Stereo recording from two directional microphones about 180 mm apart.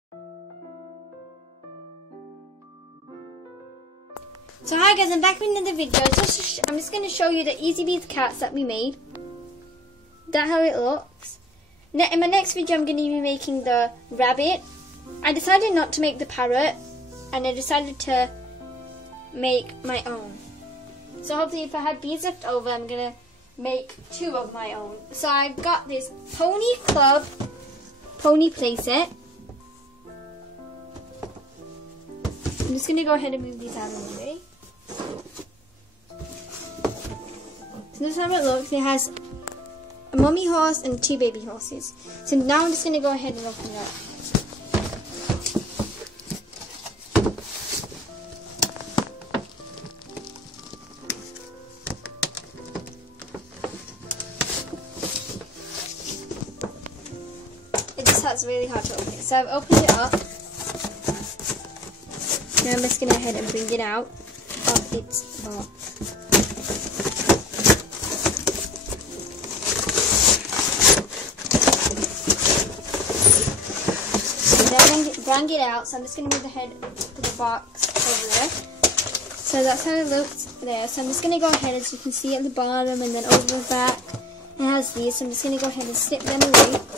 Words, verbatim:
So hi guys, I'm back with another video. Just I'm just going to show you the Easy Beads cats that we made. That's how it looks. In my next video I'm going to be making the rabbit. I decided not to make the parrot, and I decided to make my own. So hopefully if I had beads left over, I'm going to make two of my own. So I've got this Pony Club pony playset. I'm just going to go ahead and move these out of the way. So this is how it looks. It has a mummy horse and two baby horses. So now I'm just going to go ahead and open it up. It just has really hard to open it. So I've opened it up. Now I'm just going to go ahead and bring it out of its box. Bring it out, so I'm just going to move the head of the box over there. So that's how it looks there. So I'm just going to go ahead, as you can see at the bottom and then over the back, it has these. So I'm just going to go ahead and snip them away.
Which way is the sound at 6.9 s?
30° left (ahead or behind).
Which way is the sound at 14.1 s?
10° left (ahead or behind).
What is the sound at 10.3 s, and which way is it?
A woman's voice, 5° left (ahead or behind).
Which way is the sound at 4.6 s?
35° left (ahead or behind).